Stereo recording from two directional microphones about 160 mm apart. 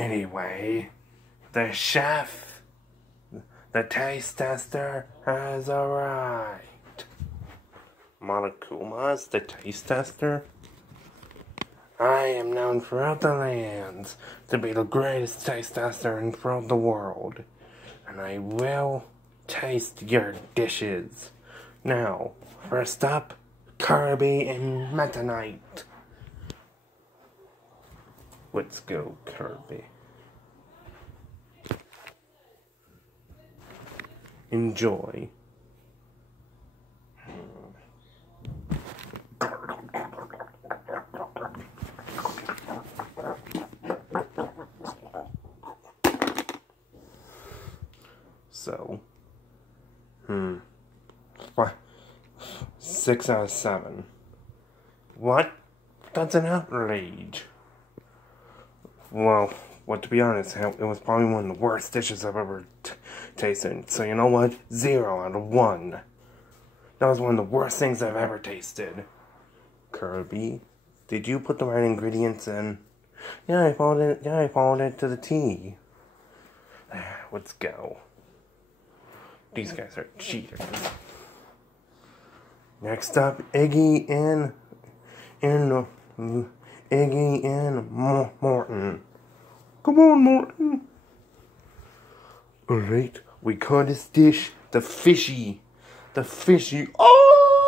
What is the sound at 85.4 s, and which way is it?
Speech, 5° left (ahead or behind).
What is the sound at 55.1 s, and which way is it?
Speech, 5° left (ahead or behind).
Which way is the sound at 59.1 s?
10° left (ahead or behind).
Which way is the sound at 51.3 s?
30° left (ahead or behind).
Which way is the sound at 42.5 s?
20° left (ahead or behind).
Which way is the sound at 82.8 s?
15° left (ahead or behind).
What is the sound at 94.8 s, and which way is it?
Speech, 5° left (ahead or behind).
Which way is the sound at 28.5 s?
10° right (ahead or behind).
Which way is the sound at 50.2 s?
20° left (ahead or behind).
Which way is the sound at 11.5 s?
10° right (ahead or behind).